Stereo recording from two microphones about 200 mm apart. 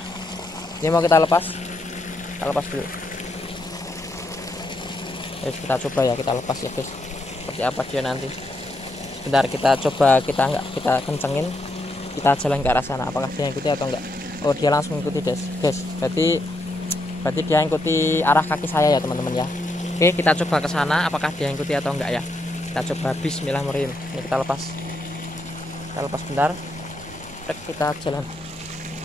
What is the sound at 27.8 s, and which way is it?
Speech, 15° left (ahead or behind).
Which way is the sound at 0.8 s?
15° left (ahead or behind).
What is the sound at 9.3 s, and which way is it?
Speech, 5° right (ahead or behind).